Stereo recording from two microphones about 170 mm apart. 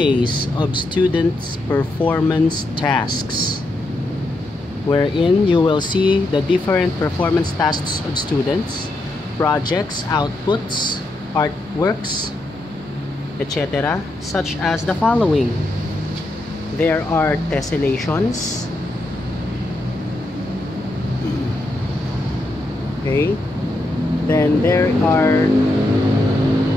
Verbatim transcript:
Case of students' performance tasks, wherein you will see the different performance tasks of students, projects, outputs, artworks, et cetera, such as the following. There are tessellations, okay, then there are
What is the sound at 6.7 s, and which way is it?
Speech, 10° left (ahead or behind).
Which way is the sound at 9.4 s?
20° left (ahead or behind).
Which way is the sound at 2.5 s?
25° left (ahead or behind).